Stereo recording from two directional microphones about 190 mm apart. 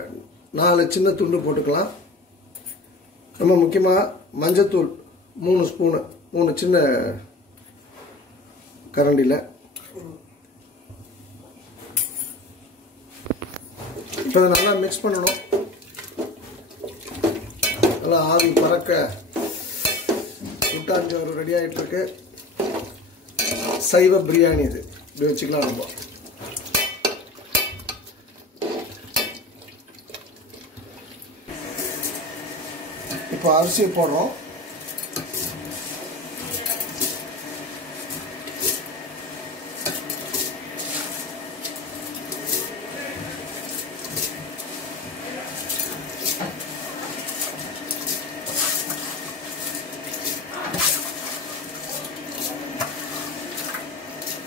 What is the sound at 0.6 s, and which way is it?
A man's voice, 55° left (ahead or behind).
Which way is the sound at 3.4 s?
55° left (ahead or behind).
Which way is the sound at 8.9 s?
50° left (ahead or behind).